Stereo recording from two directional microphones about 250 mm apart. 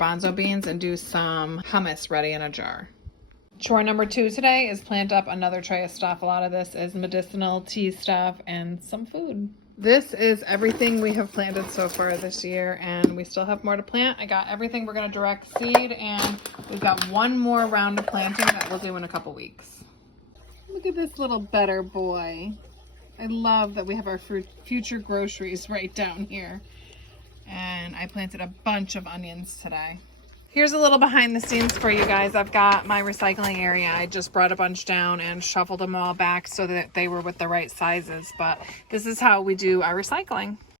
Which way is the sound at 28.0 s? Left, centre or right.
Centre.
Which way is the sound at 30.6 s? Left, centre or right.
Left.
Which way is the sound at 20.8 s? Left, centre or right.
Right.